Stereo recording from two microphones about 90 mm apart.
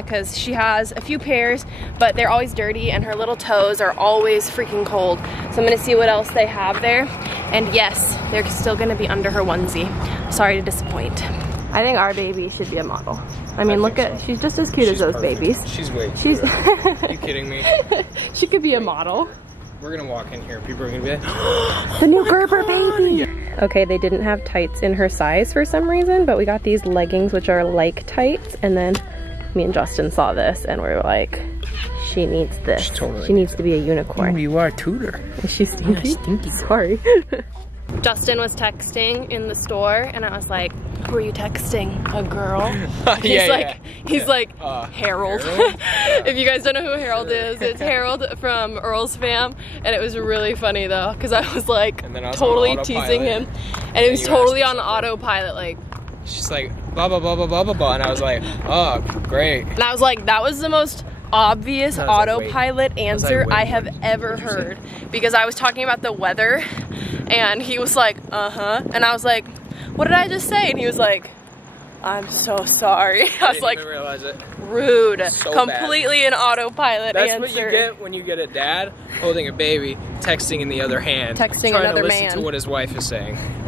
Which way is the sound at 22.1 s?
30° right (ahead or behind).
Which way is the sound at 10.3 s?
10° right (ahead or behind).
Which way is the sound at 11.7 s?
25° right (ahead or behind).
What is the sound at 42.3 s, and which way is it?
Speech, 15° left (ahead or behind).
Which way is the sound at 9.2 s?
15° left (ahead or behind).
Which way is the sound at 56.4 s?
15° right (ahead or behind).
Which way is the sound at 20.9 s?
20° right (ahead or behind).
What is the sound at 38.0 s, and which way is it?
Speech, 20° left (ahead or behind).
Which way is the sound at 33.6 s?
30° right (ahead or behind).